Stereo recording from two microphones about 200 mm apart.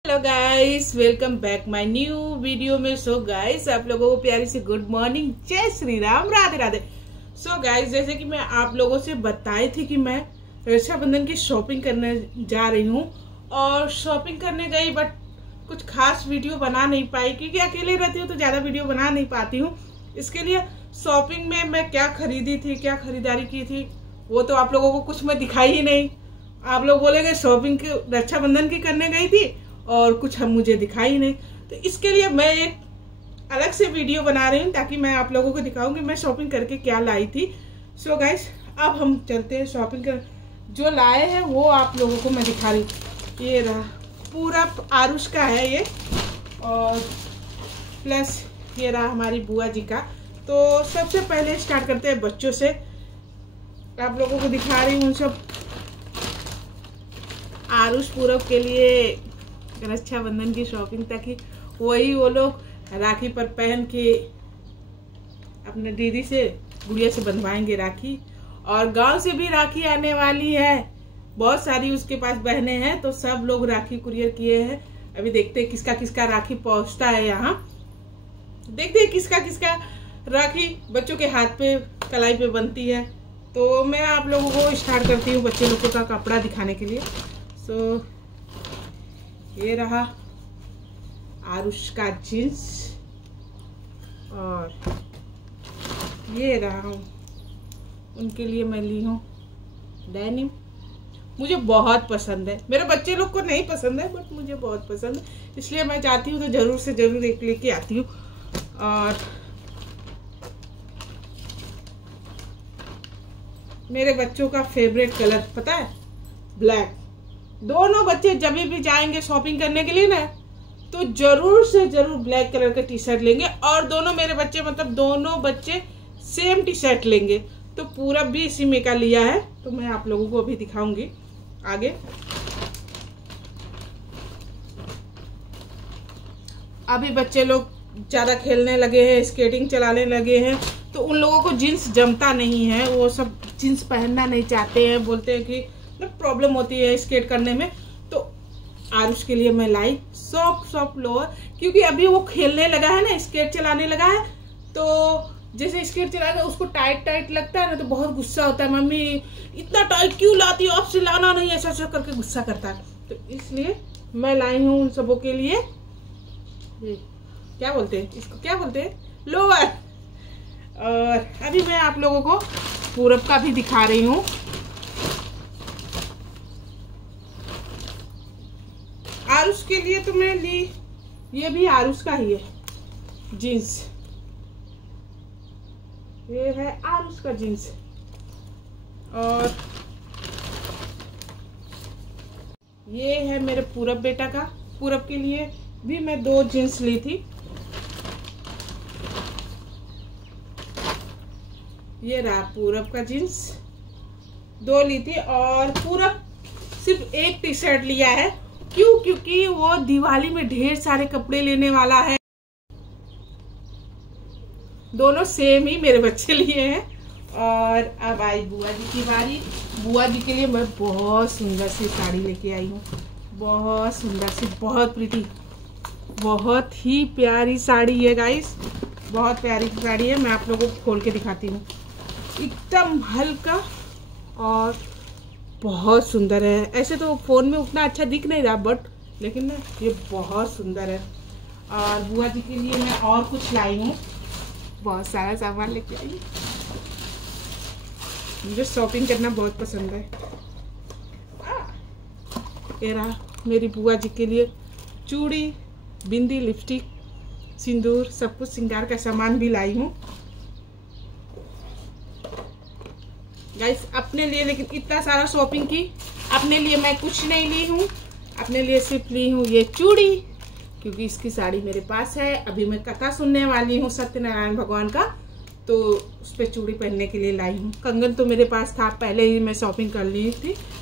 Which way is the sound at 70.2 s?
10° left (ahead or behind).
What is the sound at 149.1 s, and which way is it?
A woman's voice, 10° left (ahead or behind).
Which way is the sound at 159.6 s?
10° left (ahead or behind).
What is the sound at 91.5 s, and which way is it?
A woman's voice, 15° left (ahead or behind).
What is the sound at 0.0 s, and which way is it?
A woman's voice, 5° left (ahead or behind).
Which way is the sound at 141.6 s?
5° left (ahead or behind).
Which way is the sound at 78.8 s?
5° left (ahead or behind).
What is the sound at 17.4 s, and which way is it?
A woman's voice, 5° left (ahead or behind).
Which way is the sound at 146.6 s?
10° left (ahead or behind).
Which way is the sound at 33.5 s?
5° left (ahead or behind).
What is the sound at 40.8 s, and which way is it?
A woman's voice, 20° left (ahead or behind).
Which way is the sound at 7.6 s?
Centre (ahead or behind).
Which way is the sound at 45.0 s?
5° left (ahead or behind).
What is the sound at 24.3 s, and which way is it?
A woman's voice, centre (ahead or behind).